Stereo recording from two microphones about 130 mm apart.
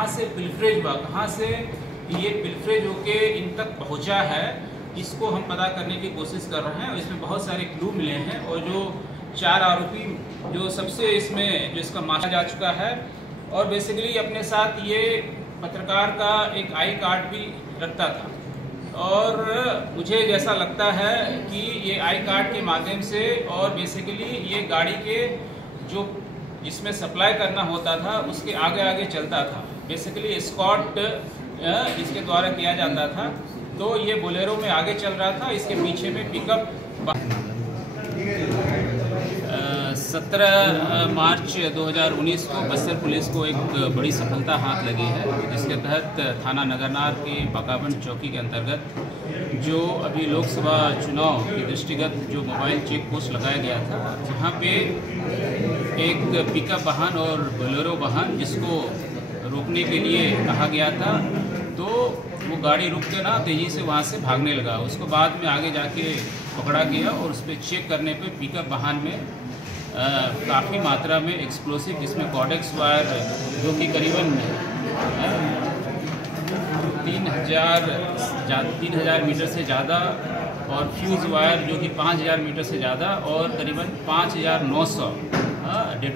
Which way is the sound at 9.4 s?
5° left (ahead or behind).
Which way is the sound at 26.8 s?
5° right (ahead or behind).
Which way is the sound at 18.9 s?
5° right (ahead or behind).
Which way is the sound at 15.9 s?
5° right (ahead or behind).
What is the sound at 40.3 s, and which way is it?
A man's voice, 40° right (ahead or behind).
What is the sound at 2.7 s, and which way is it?
A man's voice, centre (ahead or behind).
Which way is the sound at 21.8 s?
5° right (ahead or behind).